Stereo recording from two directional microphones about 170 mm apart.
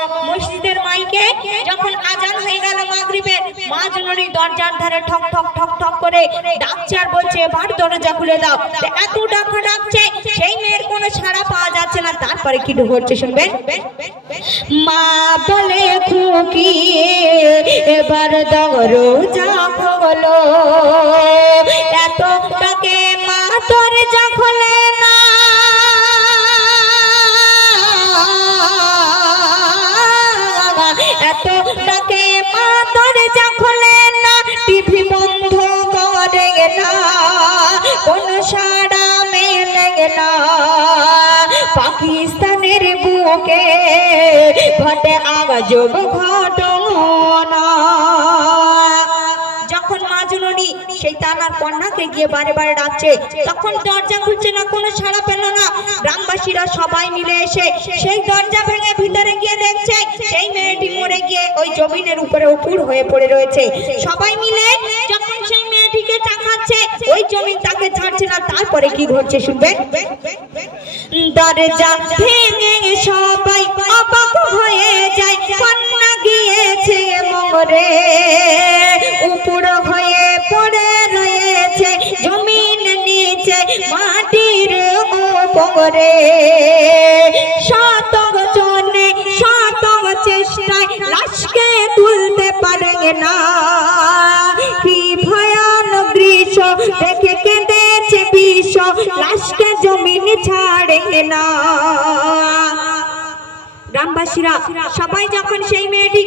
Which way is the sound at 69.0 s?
10° left (ahead or behind).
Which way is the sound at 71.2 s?
10° left (ahead or behind).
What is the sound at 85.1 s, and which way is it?
Music, 10° left (ahead or behind).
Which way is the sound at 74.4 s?
10° left (ahead or behind).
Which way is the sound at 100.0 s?
15° left (ahead or behind).